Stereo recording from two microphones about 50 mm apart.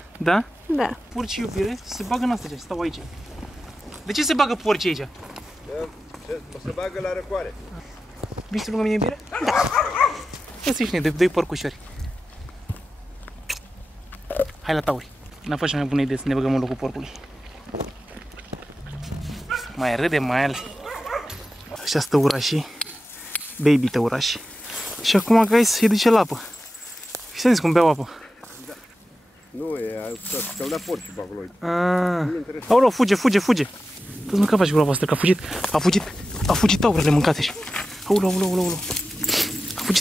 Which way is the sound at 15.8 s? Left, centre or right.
Centre.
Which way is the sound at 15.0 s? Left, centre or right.
Centre.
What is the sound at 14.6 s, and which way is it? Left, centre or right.
Oink, centre.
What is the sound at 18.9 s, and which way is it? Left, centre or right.
Dog, centre.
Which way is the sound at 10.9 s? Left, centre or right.
Centre.